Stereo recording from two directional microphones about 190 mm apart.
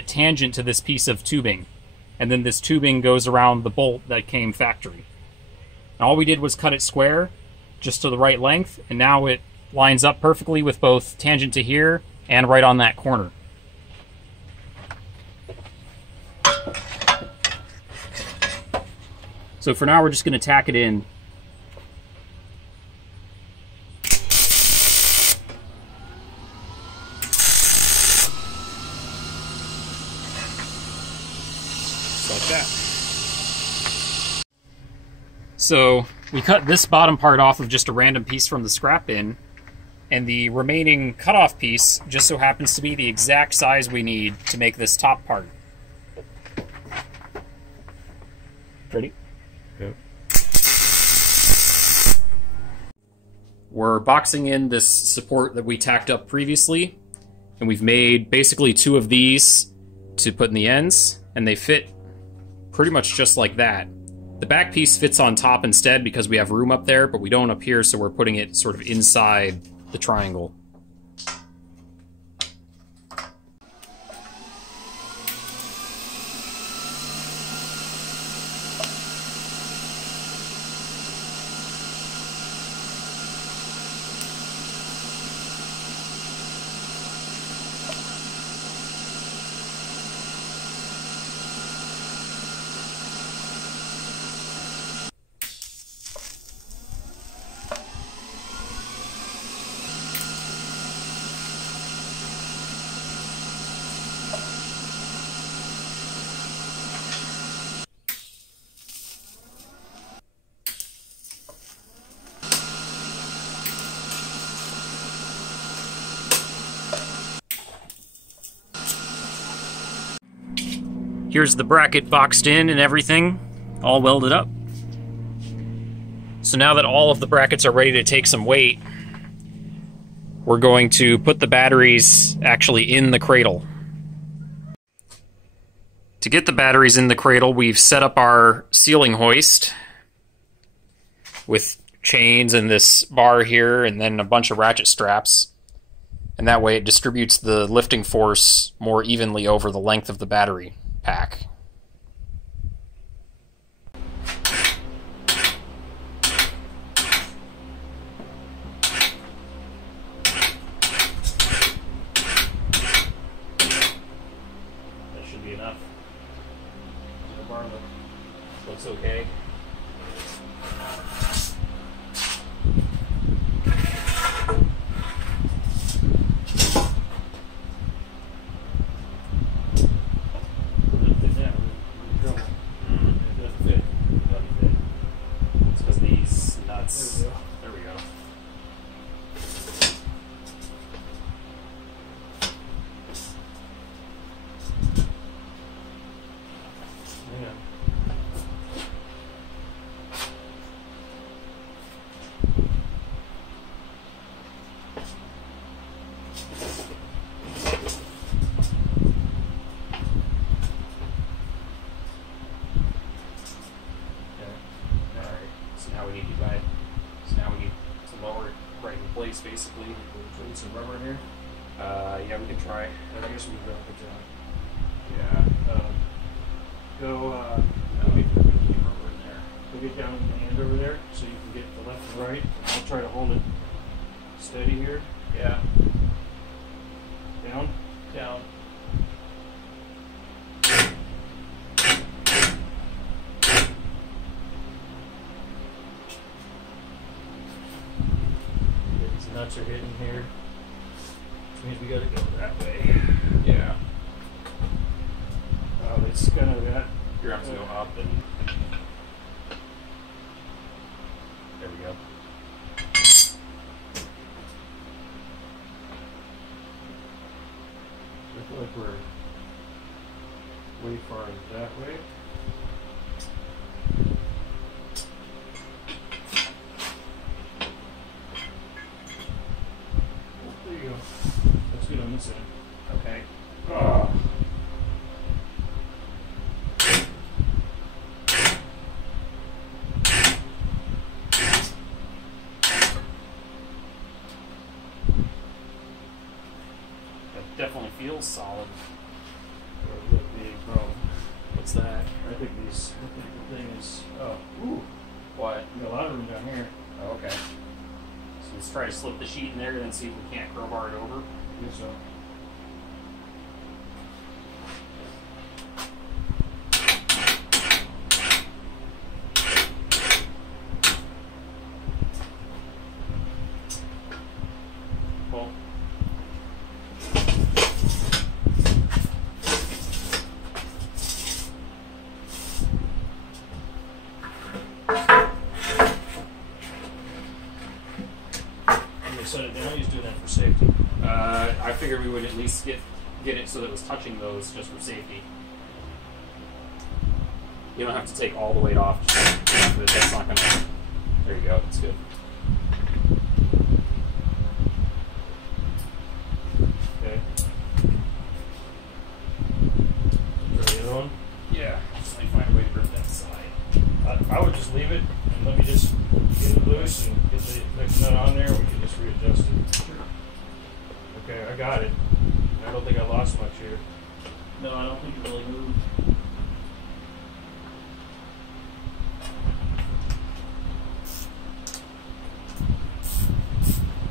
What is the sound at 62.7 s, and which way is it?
Speech, 45° left (ahead or behind).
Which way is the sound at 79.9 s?
15° right (ahead or behind).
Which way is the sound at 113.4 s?
35° right (ahead or behind).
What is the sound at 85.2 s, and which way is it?
Tools, 35° right (ahead or behind).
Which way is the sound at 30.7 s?
15° left (ahead or behind).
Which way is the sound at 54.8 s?
30° left (ahead or behind).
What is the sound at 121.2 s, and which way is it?
Speech, 5° left (ahead or behind).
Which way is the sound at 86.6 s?
15° right (ahead or behind).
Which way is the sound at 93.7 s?
15° right (ahead or behind).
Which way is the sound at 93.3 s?
15° right (ahead or behind).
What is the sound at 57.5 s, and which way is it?
Speech, 60° left (ahead or behind).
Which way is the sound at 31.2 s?
35° left (ahead or behind).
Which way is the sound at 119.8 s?
15° right (ahead or behind).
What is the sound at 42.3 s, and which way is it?
Speech, 40° right (ahead or behind).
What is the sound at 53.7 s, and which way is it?
Speech, 10° left (ahead or behind).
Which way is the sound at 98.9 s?
55° right (ahead or behind).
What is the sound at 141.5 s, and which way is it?
Speech, 10° left (ahead or behind).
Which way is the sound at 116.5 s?
15° right (ahead or behind).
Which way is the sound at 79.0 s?
15° right (ahead or behind).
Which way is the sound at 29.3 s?
15° left (ahead or behind).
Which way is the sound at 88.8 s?
15° right (ahead or behind).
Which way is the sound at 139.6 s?
10° left (ahead or behind).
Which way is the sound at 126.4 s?
5° left (ahead or behind).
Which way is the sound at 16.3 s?
10° left (ahead or behind).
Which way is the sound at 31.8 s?
15° left (ahead or behind).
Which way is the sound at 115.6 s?
35° right (ahead or behind).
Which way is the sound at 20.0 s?
15° right (ahead or behind).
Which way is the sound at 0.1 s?
15° right (ahead or behind).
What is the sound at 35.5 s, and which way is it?
Speech, 35° right (ahead or behind).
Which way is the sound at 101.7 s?
15° right (ahead or behind).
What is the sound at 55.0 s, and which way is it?
Speech, 45° left (ahead or behind).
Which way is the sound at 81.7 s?
15° right (ahead or behind).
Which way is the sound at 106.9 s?
15° right (ahead or behind).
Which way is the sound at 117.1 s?
35° right (ahead or behind).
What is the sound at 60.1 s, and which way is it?
Speech, 55° left (ahead or behind).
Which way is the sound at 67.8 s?
55° left (ahead or behind).